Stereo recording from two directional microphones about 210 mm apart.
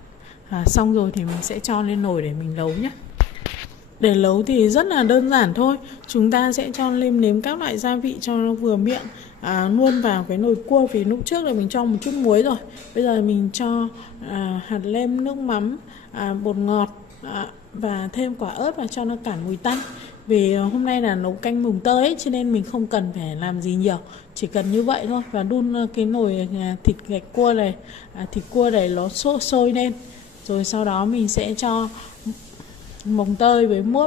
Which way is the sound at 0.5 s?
35° left (ahead or behind).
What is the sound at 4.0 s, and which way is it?
Speech, 35° left (ahead or behind).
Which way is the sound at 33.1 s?
30° left (ahead or behind).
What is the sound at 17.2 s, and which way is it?
A woman's voice, 35° left (ahead or behind).